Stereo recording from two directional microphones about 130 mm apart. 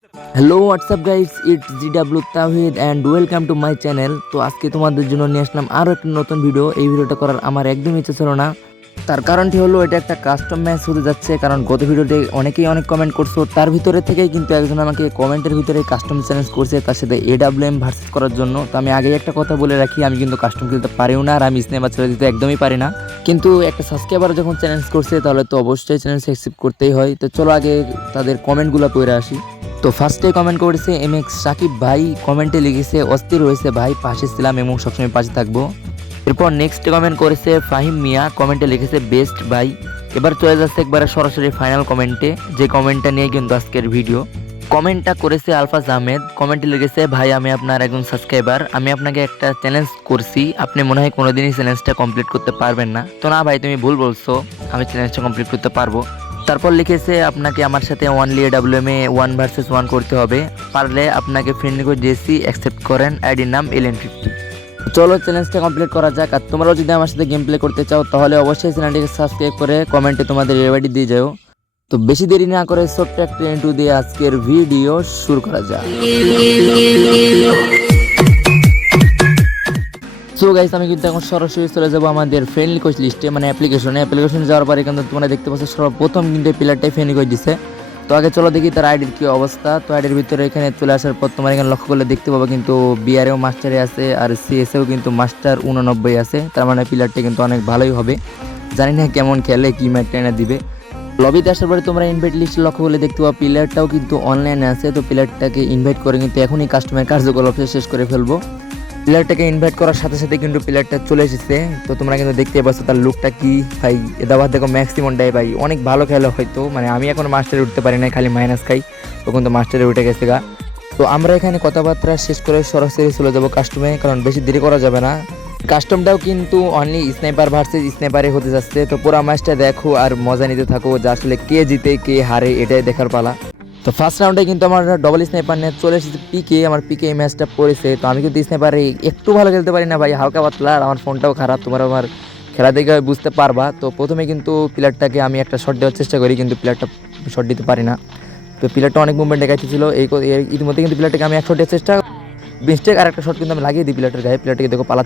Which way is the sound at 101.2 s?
40° left (ahead or behind).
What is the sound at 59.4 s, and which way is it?
Speech, 25° left (ahead or behind).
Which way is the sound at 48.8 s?
15° left (ahead or behind).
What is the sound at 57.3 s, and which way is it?
Speech, 40° left (ahead or behind).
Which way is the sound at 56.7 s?
30° left (ahead or behind).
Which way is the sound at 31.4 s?
30° left (ahead or behind).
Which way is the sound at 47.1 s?
35° left (ahead or behind).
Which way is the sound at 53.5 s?
20° left (ahead or behind).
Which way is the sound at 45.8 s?
45° left (ahead or behind).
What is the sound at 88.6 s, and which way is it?
Speech, 25° left (ahead or behind).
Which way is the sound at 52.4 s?
35° left (ahead or behind).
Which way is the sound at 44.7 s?
25° left (ahead or behind).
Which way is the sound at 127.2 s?
35° left (ahead or behind).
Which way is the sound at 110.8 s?
25° left (ahead or behind).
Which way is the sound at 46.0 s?
25° left (ahead or behind).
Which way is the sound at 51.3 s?
5° left (ahead or behind).